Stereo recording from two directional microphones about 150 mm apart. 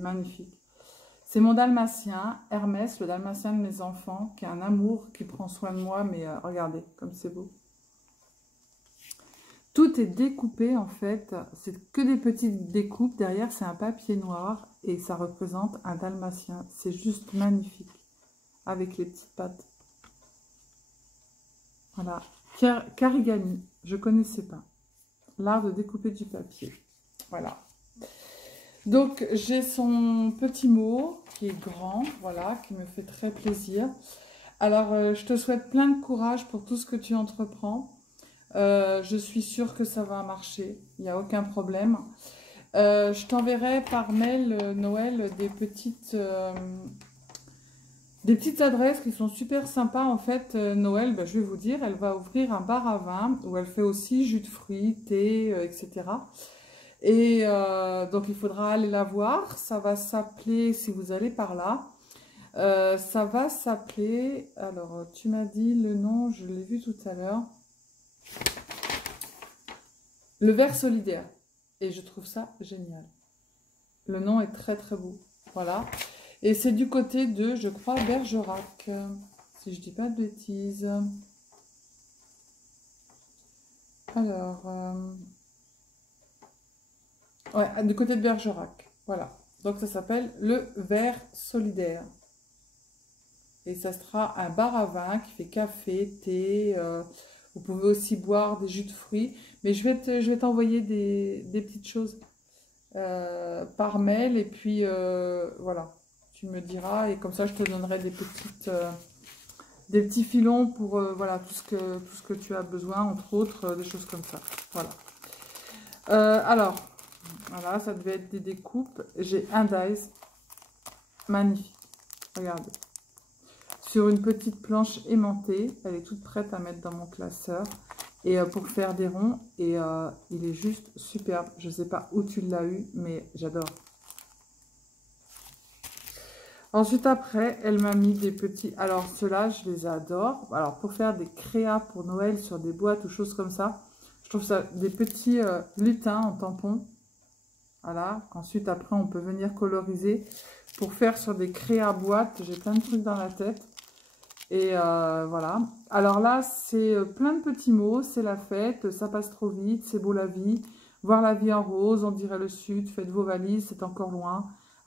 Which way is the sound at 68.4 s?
70° left (ahead or behind).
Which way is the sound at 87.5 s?
35° left (ahead or behind).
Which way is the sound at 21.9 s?
15° left (ahead or behind).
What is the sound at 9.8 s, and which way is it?
Speech, 15° left (ahead or behind).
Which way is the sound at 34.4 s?
40° left (ahead or behind).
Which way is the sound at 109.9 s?
15° left (ahead or behind).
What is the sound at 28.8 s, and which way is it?
Speech, 25° left (ahead or behind).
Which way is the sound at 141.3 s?
10° left (ahead or behind).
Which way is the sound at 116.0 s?
10° left (ahead or behind).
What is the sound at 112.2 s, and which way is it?
Speech, 10° left (ahead or behind).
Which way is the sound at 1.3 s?
20° left (ahead or behind).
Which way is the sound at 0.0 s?
25° left (ahead or behind).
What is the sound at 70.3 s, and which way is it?
Speech, 40° left (ahead or behind).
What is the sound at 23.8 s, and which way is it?
Speech, 15° left (ahead or behind).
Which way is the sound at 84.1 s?
35° left (ahead or behind).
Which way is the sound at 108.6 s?
20° left (ahead or behind).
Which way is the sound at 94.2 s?
35° left (ahead or behind).